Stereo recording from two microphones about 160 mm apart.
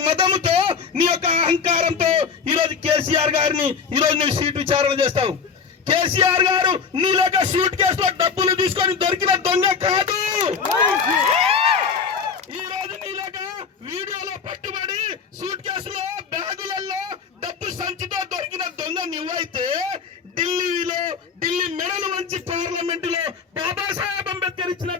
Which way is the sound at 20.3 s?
55° right (ahead or behind).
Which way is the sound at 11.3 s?
35° right (ahead or behind).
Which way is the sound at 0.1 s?
35° right (ahead or behind).